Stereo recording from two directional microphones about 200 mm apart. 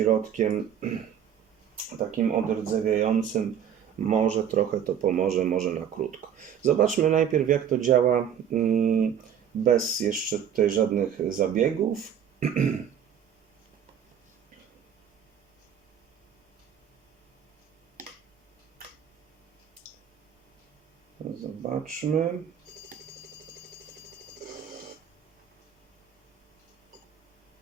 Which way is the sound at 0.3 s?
40° right (ahead or behind).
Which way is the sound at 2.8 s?
40° right (ahead or behind).